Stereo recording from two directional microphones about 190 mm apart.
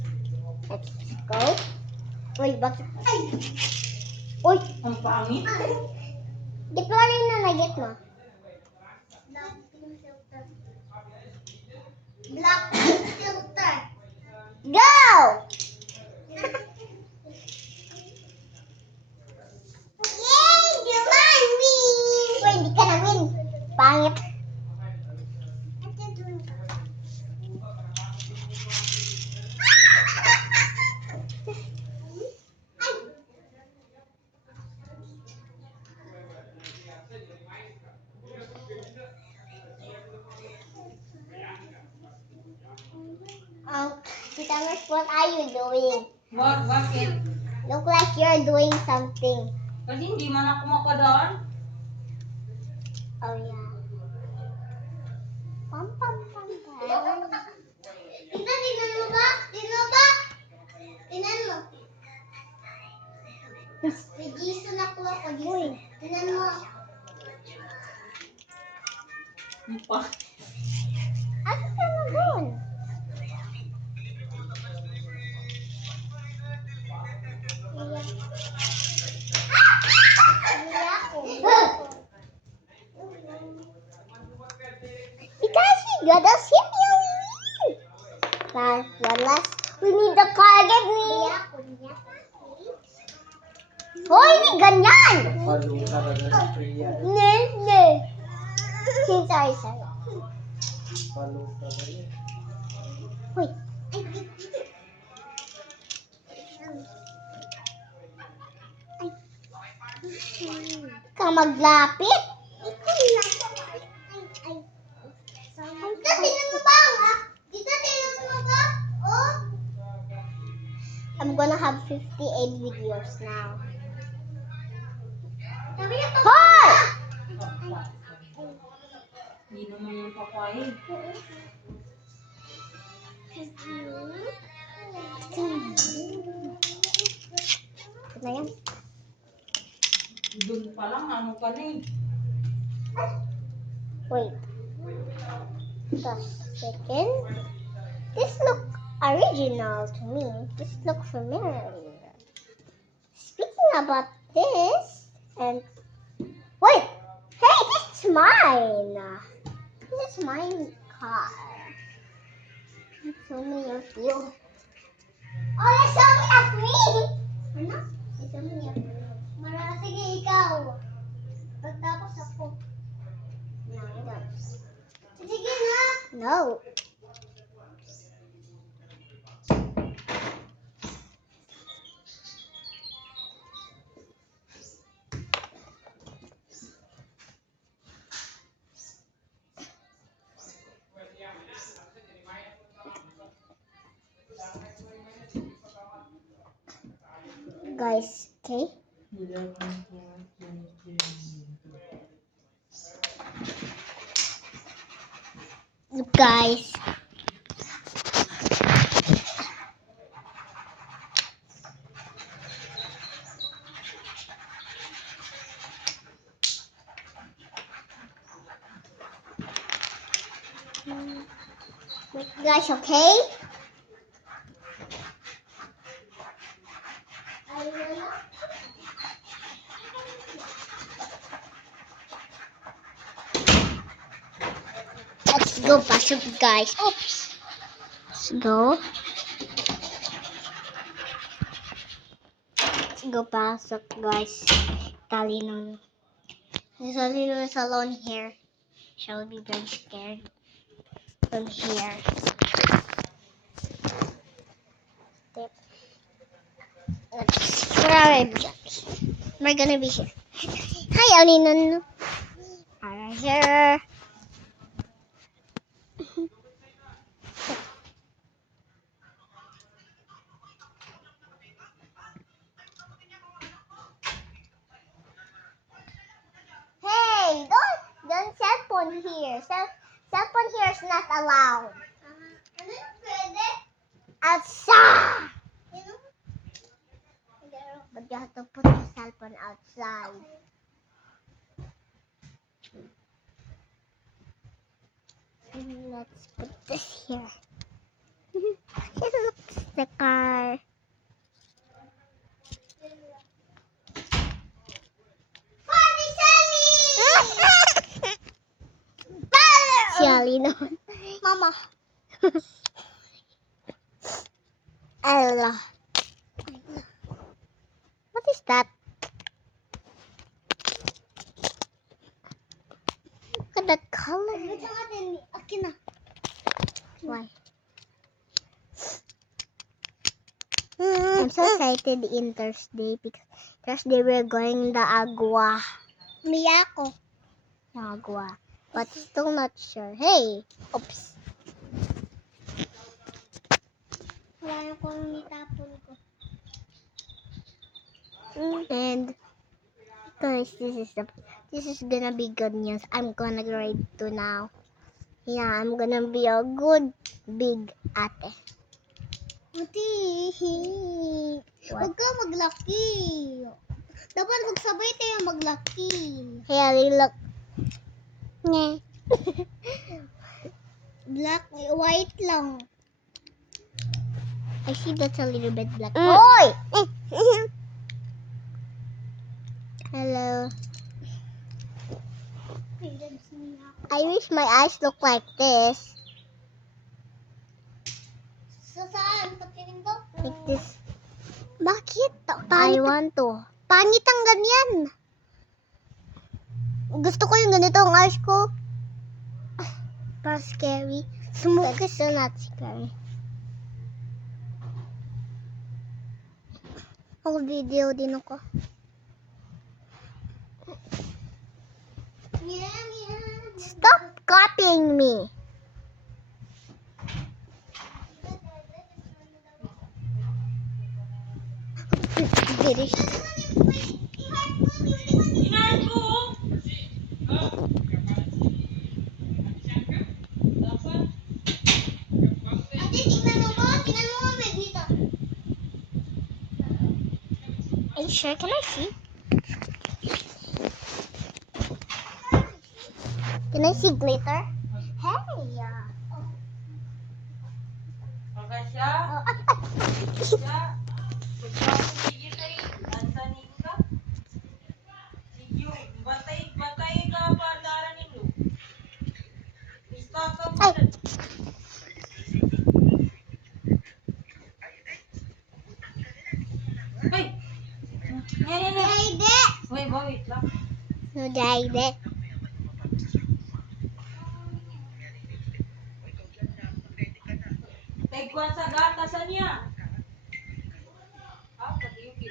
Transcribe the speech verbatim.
Let's go. Uy, bakit? Ay! Uy! Ang pangit. Get mo na yung nanagit mo. Black filter. Go! Yay! You won! Win! Uy, hindi ka na win. Pangit. Um, Tita Merce, what are you doing? What? Bakit? Look like you're doing something. Kasi hindi man ako makadaan. Oh yeah. Pam pam pam pam. Tita, tingnan mo ba? Tingnan mo ba? Tingnan mo. May Jason ako ako. Tingnan mo. Pa? Ano ka na doon? Because we got us hit you. Last, one last. We need the car again. Hoy, hindi ganyan. Ne, ne. Sorry, sorry. Hoy. Ka maglapit. Dito, tingnan mo ba? Dito, tingnan mo ba? Oh. I'm gonna have fifty-eight videos now. Hoy! Hindi naman yung papayag. Ito na yan. Doon pa lang, ano ka na eh. Wait. Just a second. This look original to me. This look familiar. Speaking about this, and wait, hey, this is mine. This is my car. So many of you. Oh, there's so many of me. Ano? There's so many of me. Mara, sige, ikaw. Pagtapos ako. No, no. Sige na. No. Guys, okay? Look, guys. Look, guys, okay? Let's go faster, guys. Oops. Let's go. Let's go pasok, guys. Talino. There's a little alone here. Shall be very scared from here. That's where I'm jumps. We're gonna be here. Hi, Alina. Right here. Hey, don't don't cell phone here. Cell cell phone here is not allowed. Outside. But you have to put the cell phone outside. And let's put this here. It looks the car. Sally, no. Mama. Ella. What is that? Look at that color. Why? I'm so excited in Thursday because Thursday we're going to Agua. Miyako. Agua. But still not sure. Hey! Oops. Wala ko nang itapon ko. And guys, this is the this is gonna be good news. I'm gonna grade two now. Yeah, I'm gonna be a good big ate. Ati, huwag ka maglaki. Dapat magsabay tayo maglaki. Hey, Ali, look. Nye. Black, white lang. I see that's a little bit black. Mm. Oy! Hello. I wish my eyes look like this. So, saan? Like this. Bakit? I want to. Pangit ang ganyan. Gusto ko yung ganito ang eyes ko. Para scary. Smoke is still not scary. Ako video din ako. Stop copying me. Finish. Are you sure? Can I see? Can I see glitter? Hey! Yeah. Oh. No, Daddy. Pagkuhan sa gatasan niya.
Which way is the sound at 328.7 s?
10° left (ahead or behind).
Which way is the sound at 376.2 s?
15° left (ahead or behind).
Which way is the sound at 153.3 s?
5° left (ahead or behind).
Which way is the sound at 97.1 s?
Centre (ahead or behind).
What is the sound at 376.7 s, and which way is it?
Baby cry, 20° right (ahead or behind).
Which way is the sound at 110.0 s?
55° right (ahead or behind).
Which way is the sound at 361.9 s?
40° left (ahead or behind).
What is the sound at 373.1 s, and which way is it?
Typing, 45° left (ahead or behind).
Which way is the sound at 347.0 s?
30° left (ahead or behind).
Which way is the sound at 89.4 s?
5° left (ahead or behind).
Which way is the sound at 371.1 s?
35° left (ahead or behind).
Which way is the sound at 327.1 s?
15° left (ahead or behind).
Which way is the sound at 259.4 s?
Centre (ahead or behind).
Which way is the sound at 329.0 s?
50° left (ahead or behind).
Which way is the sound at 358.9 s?
35° left (ahead or behind).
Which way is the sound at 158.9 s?
5° left (ahead or behind).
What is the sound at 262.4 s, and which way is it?
Child singing, 15° left (ahead or behind).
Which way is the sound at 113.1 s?
45° right (ahead or behind).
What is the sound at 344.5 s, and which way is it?
Child singing, 35° left (ahead or behind).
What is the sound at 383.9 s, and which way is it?
A child's voice, 15° left (ahead or behind).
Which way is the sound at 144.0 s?
5° left (ahead or behind).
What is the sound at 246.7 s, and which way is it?
A child's voice, 5° left (ahead or behind).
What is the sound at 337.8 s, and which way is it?
Speech, 10° left (ahead or behind).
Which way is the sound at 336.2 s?
30° left (ahead or behind).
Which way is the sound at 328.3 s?
30° left (ahead or behind).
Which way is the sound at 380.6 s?
45° left (ahead or behind).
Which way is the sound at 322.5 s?
40° left (ahead or behind).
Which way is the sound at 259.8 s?
15° left (ahead or behind).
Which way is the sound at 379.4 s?
45° left (ahead or behind).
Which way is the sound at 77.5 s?
5° right (ahead or behind).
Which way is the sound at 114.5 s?
50° right (ahead or behind).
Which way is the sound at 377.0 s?
10° right (ahead or behind).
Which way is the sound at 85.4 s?
25° left (ahead or behind).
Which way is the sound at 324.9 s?
30° left (ahead or behind).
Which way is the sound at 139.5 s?
Centre (ahead or behind).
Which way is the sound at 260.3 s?
5° left (ahead or behind).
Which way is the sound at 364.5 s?
45° left (ahead or behind).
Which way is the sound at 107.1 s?
60° right (ahead or behind).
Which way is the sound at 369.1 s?
25° left (ahead or behind).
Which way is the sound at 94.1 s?
5° left (ahead or behind).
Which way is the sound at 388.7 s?
35° right (ahead or behind).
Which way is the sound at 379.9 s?
15° left (ahead or behind).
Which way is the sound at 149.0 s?
5° left (ahead or behind).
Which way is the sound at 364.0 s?
50° left (ahead or behind).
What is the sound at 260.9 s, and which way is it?
A child's voice, 15° left (ahead or behind).